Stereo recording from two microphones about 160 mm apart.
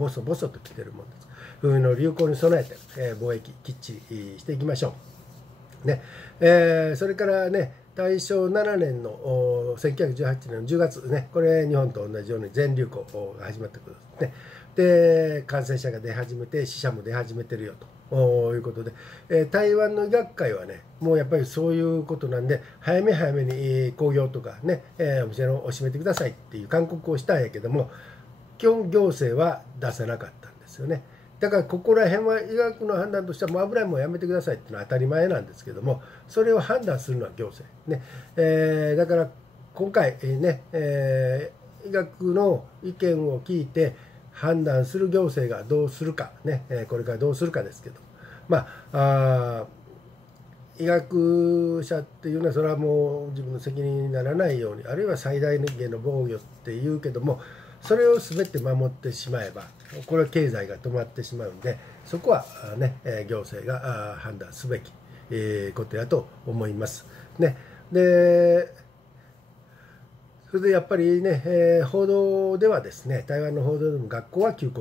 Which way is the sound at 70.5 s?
5° right (ahead or behind).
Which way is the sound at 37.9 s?
5° right (ahead or behind).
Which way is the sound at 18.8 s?
5° right (ahead or behind).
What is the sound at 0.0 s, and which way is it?
Speech, centre (ahead or behind).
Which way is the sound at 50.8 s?
5° right (ahead or behind).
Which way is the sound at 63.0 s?
10° right (ahead or behind).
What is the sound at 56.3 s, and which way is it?
Speech, 5° right (ahead or behind).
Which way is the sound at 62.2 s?
25° right (ahead or behind).